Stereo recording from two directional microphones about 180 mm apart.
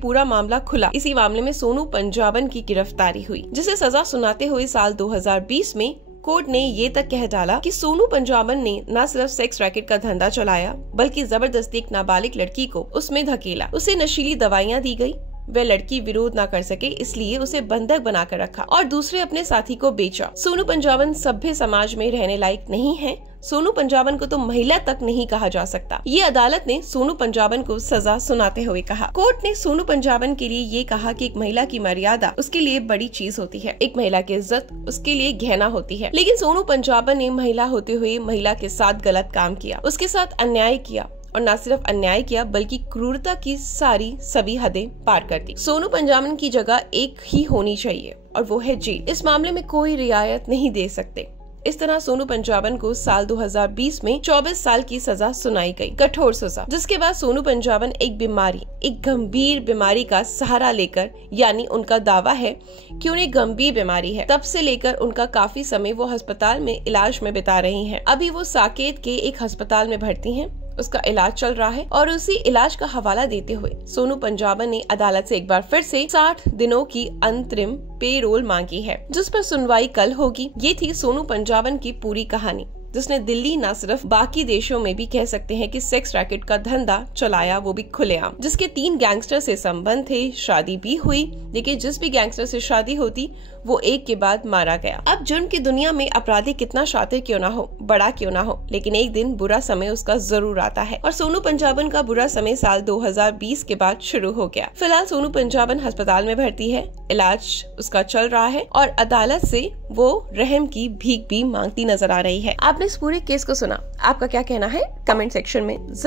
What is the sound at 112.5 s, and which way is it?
A woman's voice, 25° right (ahead or behind).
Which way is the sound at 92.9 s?
35° right (ahead or behind).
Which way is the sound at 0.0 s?
40° right (ahead or behind).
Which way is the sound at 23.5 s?
35° right (ahead or behind).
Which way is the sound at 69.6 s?
35° right (ahead or behind).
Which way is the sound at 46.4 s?
30° right (ahead or behind).